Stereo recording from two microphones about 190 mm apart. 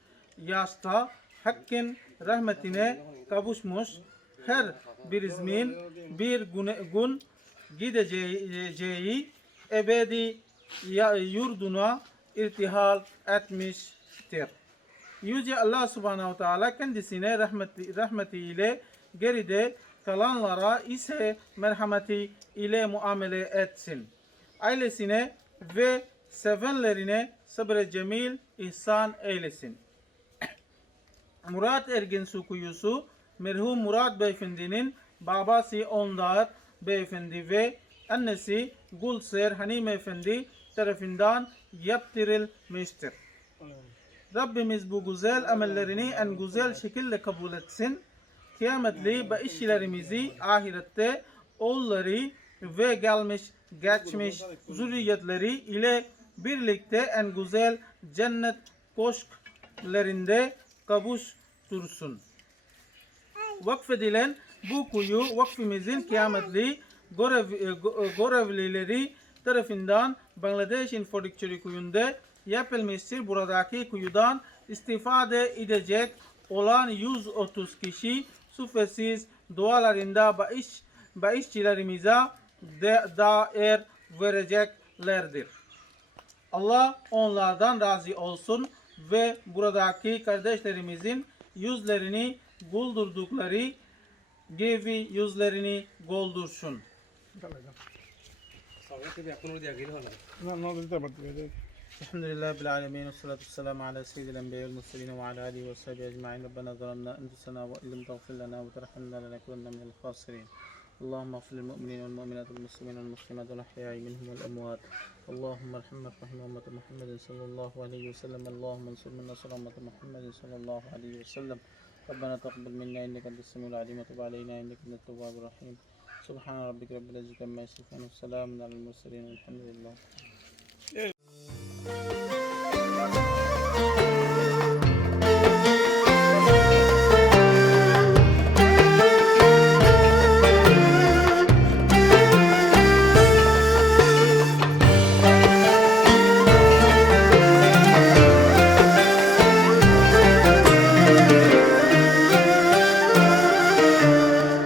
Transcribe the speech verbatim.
Yastahakkin rahmetine kavuşmuş her birimizin bir gün gideceği ebedi yurduna irtihal etmiştir. Yüce Allah Subhanahu Teala kendisine rahmeti, rahmetiyle geride kalanlara ise merhameti ile muamele etsin. Ailesine ve sevenlerine sabr-ı cemil ihsan eylesin. Murat Ergensu kuyusu merhum Murat Beyefendi'nin babası Ondar Beyefendi ve annesi Gulser Hanime Efendi tarafından yaptırılmıştır. Rabbimiz bu güzel amellerini en güzel şekilde kabul etsin. Kıyametli işlerimizi ahirette oğulları ve gelmiş geçmiş zürriyetleri ile birlikte en güzel cennet koşklarında kavuştursun. Vakfedilen bu kuyu vakfimizin kıyametli görev, görevlileri tarafından Bangladeş İnfodikçeri kuyunda yapılmıştır. Buradaki kuyudan istifade edecek olan yüz otuz kişi şüphesiz dualarında bağış, bağışçılarımıza dair vereceklerdir. Allah onlardan razı olsun ve buradaki kardeşlerimizin yüzlerini güldürdükleri gibi yüzlerini güldürsün. Elhamdülillahi bil alemin ve salatu vesselamu ala seyyidil enbiya vel murselin ve ala alihi ve sahbihi ecmaîn. Rabbena zalemna enfusena ve illem tagfir lana ve terhamna lenekunanna minel khasirin. Allahümme ighfir lil mu'minin vel mu'minat vel muslimin vel muslimat vel ahya'i minhum vel emvat. Allahümme erham rahim ümmeti Muhammedin sallallahu aleyhi ve sellem. Allahümme ensur min nasr ümmeti Muhammedin sallallahu aleyhi ve sellem. Rabbena taqabbal minna inneke entes semiul alim ve tub aleyna inneke entet tevvabur rahim. Subhan rabbike rabbil izzati amma yasifun ve selamun alel murselin. Elhamdülillah.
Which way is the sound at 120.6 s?
20° left (ahead or behind).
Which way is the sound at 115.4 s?
15° left (ahead or behind).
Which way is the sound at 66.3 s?
10° left (ahead or behind).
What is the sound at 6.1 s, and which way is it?
A man's voice, 10° left (ahead or behind).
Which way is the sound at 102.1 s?
10° left (ahead or behind).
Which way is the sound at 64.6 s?
5° right (ahead or behind).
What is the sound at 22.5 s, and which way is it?
Speech, 10° left (ahead or behind).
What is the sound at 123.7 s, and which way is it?
Speech, 30° left (ahead or behind).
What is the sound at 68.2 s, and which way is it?
Speech, 10° left (ahead or behind).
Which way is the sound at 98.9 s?
50° left (ahead or behind).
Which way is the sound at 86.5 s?
10° left (ahead or behind).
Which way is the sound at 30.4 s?
10° left (ahead or behind).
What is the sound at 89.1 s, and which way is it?
Speech, 10° left (ahead or behind).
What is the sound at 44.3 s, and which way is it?
Speech, 15° left (ahead or behind).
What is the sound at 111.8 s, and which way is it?
Speech, centre (ahead or behind).